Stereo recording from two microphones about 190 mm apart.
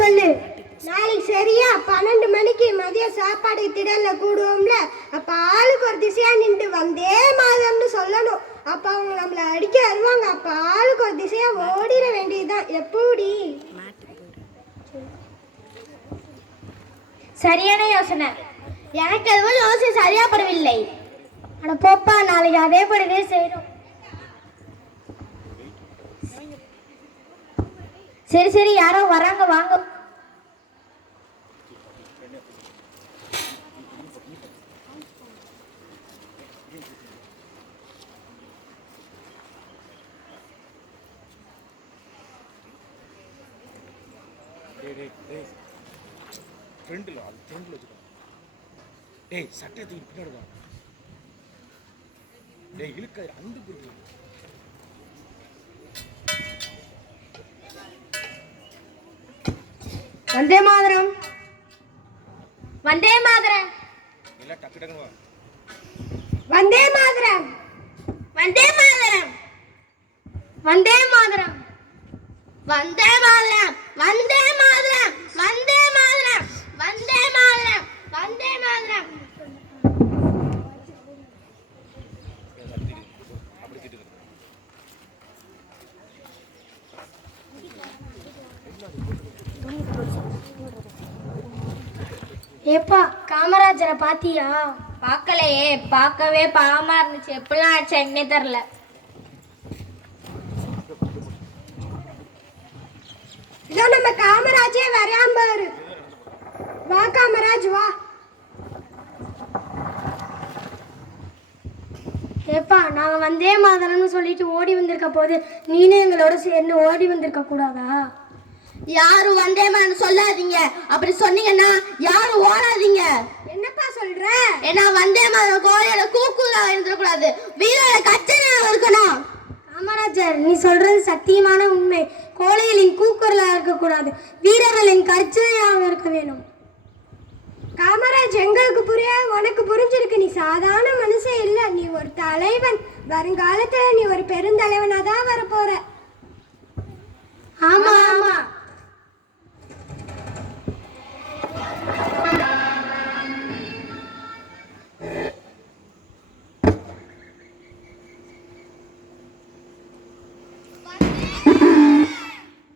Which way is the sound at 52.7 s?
65° left (ahead or behind).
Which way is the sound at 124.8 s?
45° left (ahead or behind).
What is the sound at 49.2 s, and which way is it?
Speech, 65° left (ahead or behind).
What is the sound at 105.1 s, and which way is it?
A child's voice, 60° left (ahead or behind).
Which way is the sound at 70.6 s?
70° left (ahead or behind).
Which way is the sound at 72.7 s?
70° left (ahead or behind).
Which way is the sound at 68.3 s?
70° left (ahead or behind).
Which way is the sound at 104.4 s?
50° left (ahead or behind).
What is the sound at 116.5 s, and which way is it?
A woman's voice, 60° left (ahead or behind).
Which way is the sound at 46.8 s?
60° left (ahead or behind).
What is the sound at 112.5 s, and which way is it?
A woman's voice, 70° left (ahead or behind).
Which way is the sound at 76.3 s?
70° left (ahead or behind).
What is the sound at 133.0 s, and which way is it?
A child's voice, 45° left (ahead or behind).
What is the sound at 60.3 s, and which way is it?
A woman's voice, 65° left (ahead or behind).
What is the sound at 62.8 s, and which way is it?
A woman's voice, 70° left (ahead or behind).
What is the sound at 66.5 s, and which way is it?
A woman's voice, 65° left (ahead or behind).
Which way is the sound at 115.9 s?
55° left (ahead or behind).